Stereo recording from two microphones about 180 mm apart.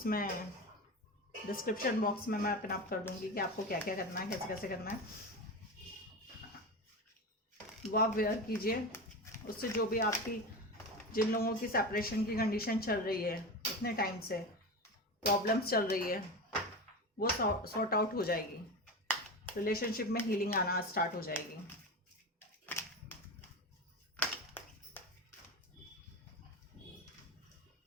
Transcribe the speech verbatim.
मैं description box में मैं पिन अप कर दूंगी कि आपको क्या क्या करना है, कैसे कैसे करना है, वो आप वेयर कीजिए। उससे जो भी आपकी, जिन लोगों की सेपरेशन की कंडीशन चल रही है, इतने टाइम से प्रॉब्लम्स चल रही है, वो सॉर्ट आउट हो जाएगी, रिलेशनशिप में हीलिंग आना स्टार्ट हो जाएगी।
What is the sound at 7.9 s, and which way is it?
A woman's voice, 55° left (ahead or behind).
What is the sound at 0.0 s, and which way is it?
A woman's voice, 55° left (ahead or behind).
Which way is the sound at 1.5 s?
50° left (ahead or behind).